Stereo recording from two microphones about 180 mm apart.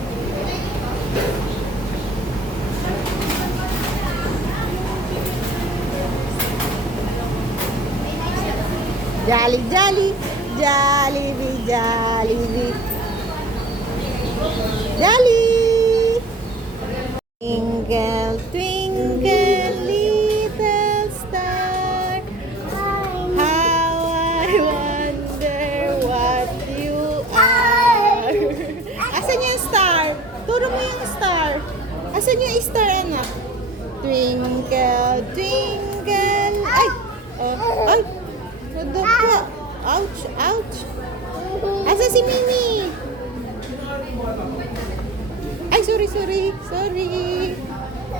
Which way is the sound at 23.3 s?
40° right (ahead or behind).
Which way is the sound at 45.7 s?
60° right (ahead or behind).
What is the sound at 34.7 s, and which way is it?
Speech, 50° right (ahead or behind).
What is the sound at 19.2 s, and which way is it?
Music, 40° right (ahead or behind).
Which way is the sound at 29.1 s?
40° right (ahead or behind).